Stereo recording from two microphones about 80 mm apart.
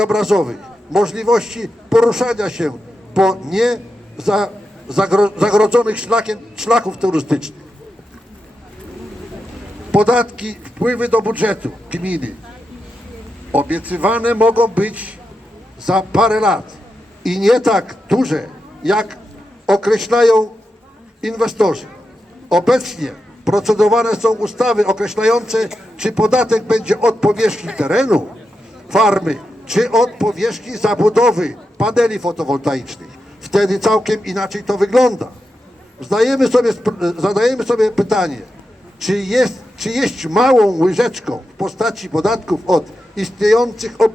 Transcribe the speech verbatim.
obrazowej, możliwości poruszania się po nie za, zagro, zagrodzonych szlakiem, szlaków turystycznych. Podatki, wpływy do budżetu gminy obiecywane mogą być za parę lat i nie tak duże, jak określają inwestorzy. Obecnie procedowane są ustawy określające, czy podatek będzie od powierzchni terenu farmy, czy od powierzchni zabudowy paneli fotowoltaicznych. Wtedy całkiem inaczej to wygląda. Zdajemy sobie, zadajemy sobie pytanie, czy, jest, czy jeść małą łyżeczką w postaci podatków od istniejących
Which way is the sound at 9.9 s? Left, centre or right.
Centre.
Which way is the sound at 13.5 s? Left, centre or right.
Centre.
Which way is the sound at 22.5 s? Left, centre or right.
Centre.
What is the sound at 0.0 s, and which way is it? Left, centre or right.
A man's voice, centre.